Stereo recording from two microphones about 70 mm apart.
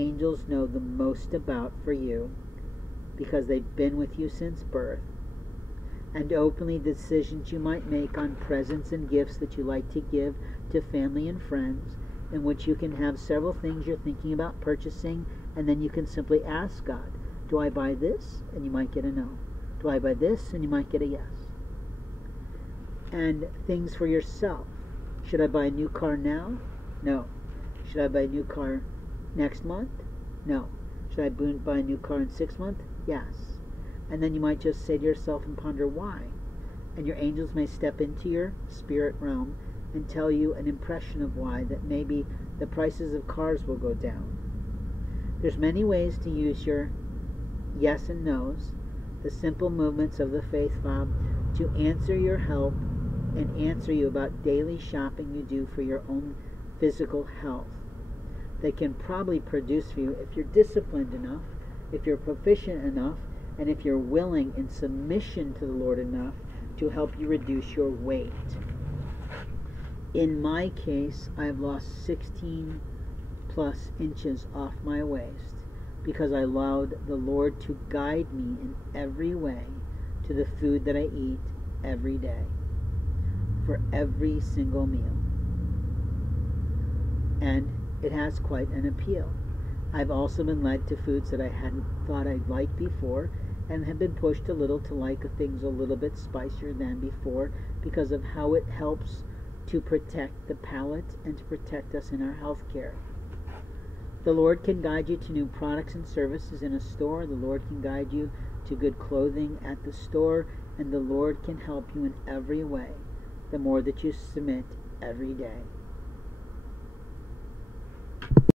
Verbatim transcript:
angels know the most about for you because they've been with you since birth, and openly the decisions you might make on presents and gifts that you like to give to family and friends, in which you can have several things you're thinking about purchasing, and then you can simply ask God, do I buy this? And you might get a no. Do I buy this? And you might get a yes. And things for yourself. Should I buy a new car now? No. Should I buy a new car next month? No. Should I buy a new car in six months? Yes. And then you might just say to yourself and ponder why. And your angels may step into your spirit realm and tell you an impression of why, that maybe the prices of cars will go down. There's many ways to use your yes and no's, the simple movements of the faith fob, to answer your help and answer you about daily shopping you do for your own physical health. They can probably produce for you, if you're disciplined enough, if you're proficient enough, and if you're willing in submission to the Lord enough, to help you reduce your weight. In my case, I've lost sixteen plus inches off my waist because I allowed the Lord to guide me in every way to the food that I eat every day, for every single meal. And it has quite an appeal. I've also been led to foods that I hadn't thought I'd like before, and have been pushed a little to like things a little bit spicier than before because of how it helps to protect the palate and to protect us in our health care. The Lord can guide you to new products and services in a store. The Lord can guide you to good clothing at the store, and the Lord can help you in every way, the more that you submit every day.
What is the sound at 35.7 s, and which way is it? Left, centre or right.
Speech, centre.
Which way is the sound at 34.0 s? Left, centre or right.
Centre.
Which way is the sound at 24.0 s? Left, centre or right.
Centre.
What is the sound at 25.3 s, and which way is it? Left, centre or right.
Speech, centre.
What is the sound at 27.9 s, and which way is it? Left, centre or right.
Speech, centre.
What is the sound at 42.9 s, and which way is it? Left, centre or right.
Speech, left.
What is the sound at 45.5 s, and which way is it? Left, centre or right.
Speech, centre.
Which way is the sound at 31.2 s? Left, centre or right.
Left.